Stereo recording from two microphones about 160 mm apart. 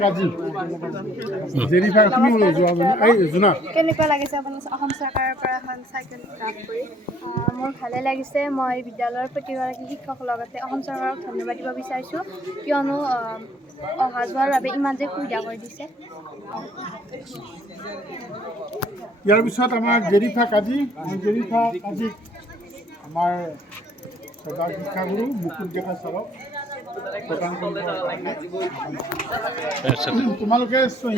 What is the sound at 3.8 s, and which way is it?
A woman's voice, 40° right (ahead or behind).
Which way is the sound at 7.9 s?
5° left (ahead or behind).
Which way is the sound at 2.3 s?
60° left (ahead or behind).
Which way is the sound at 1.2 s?
10° right (ahead or behind).